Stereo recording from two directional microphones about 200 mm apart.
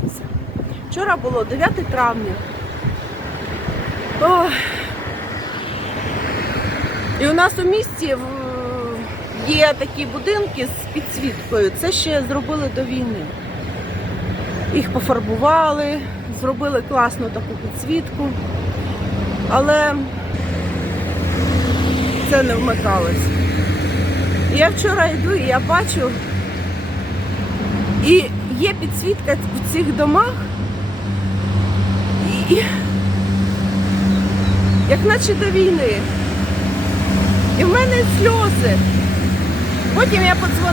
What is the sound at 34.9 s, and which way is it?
Speech, 5° right (ahead or behind).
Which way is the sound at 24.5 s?
10° right (ahead or behind).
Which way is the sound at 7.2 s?
5° right (ahead or behind).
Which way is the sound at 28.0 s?
10° right (ahead or behind).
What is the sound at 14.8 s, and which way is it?
Speech, 5° right (ahead or behind).